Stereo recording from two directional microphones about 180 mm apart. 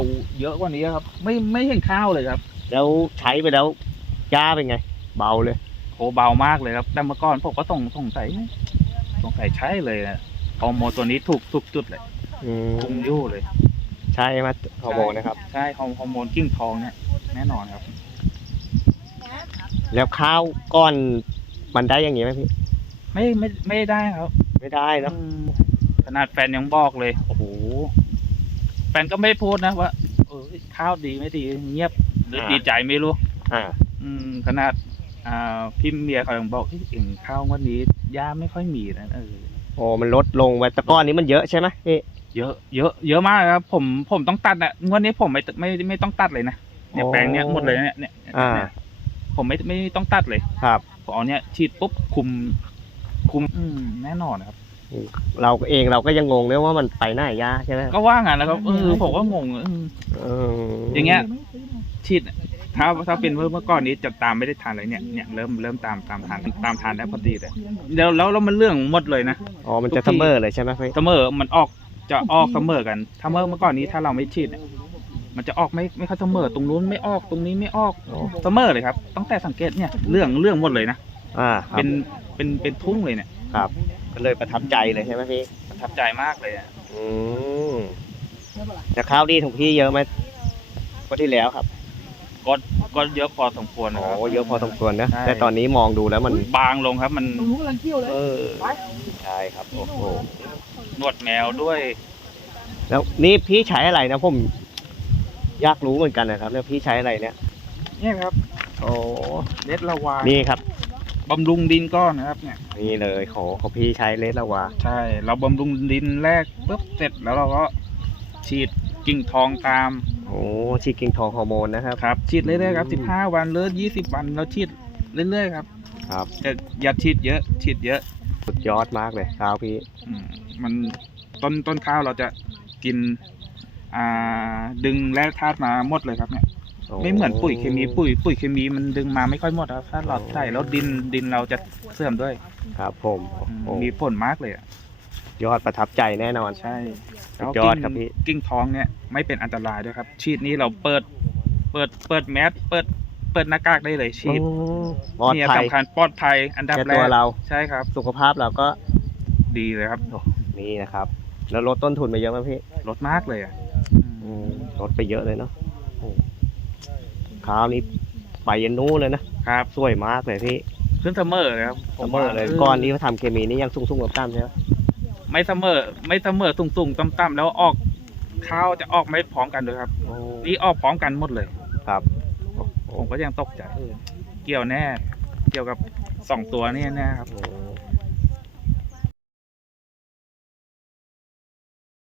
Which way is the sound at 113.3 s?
25° left (ahead or behind).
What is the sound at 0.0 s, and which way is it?
Speech, centre (ahead or behind).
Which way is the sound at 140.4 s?
5° right (ahead or behind).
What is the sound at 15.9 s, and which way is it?
Speech, 10° left (ahead or behind).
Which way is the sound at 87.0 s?
10° left (ahead or behind).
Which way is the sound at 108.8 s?
35° left (ahead or behind).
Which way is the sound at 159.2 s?
5° right (ahead or behind).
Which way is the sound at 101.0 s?
5° right (ahead or behind).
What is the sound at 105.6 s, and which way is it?
Speech, 5° left (ahead or behind).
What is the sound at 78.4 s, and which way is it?
Speech, centre (ahead or behind).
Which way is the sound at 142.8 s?
10° left (ahead or behind).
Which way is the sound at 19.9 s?
Centre (ahead or behind).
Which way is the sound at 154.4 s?
15° left (ahead or behind).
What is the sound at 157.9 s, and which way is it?
Speech, 10° left (ahead or behind).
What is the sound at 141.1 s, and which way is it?
Speech, 5° right (ahead or behind).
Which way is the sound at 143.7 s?
Centre (ahead or behind).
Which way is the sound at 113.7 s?
15° left (ahead or behind).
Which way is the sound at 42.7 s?
5° right (ahead or behind).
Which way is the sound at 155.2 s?
Centre (ahead or behind).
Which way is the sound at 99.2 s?
5° left (ahead or behind).